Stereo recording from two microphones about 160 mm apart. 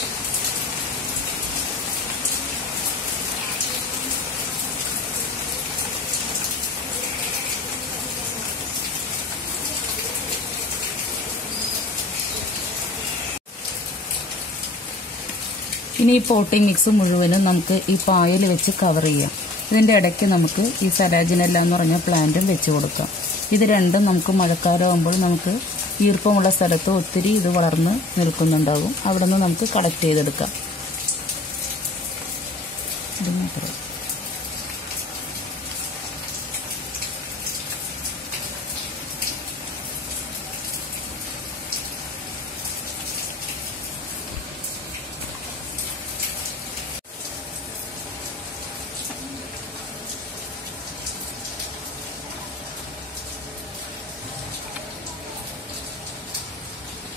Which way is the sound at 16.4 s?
55° left (ahead or behind).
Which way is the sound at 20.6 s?
60° left (ahead or behind).